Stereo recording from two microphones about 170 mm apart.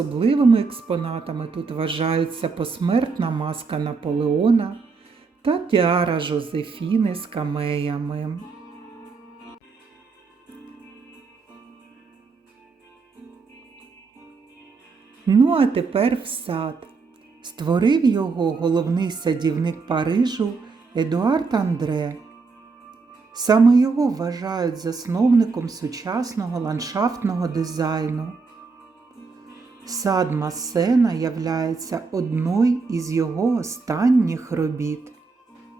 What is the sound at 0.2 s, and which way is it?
Speech, 35° right (ahead or behind).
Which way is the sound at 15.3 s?
30° right (ahead or behind).